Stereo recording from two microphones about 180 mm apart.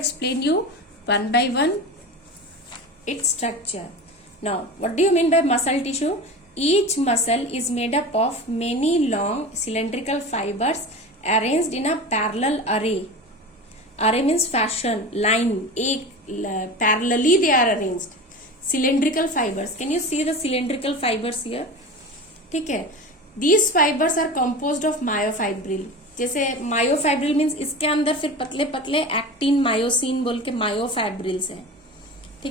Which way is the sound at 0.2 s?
65° left (ahead or behind).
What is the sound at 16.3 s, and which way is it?
A woman's voice, 45° left (ahead or behind).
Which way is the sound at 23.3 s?
50° left (ahead or behind).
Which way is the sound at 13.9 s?
35° left (ahead or behind).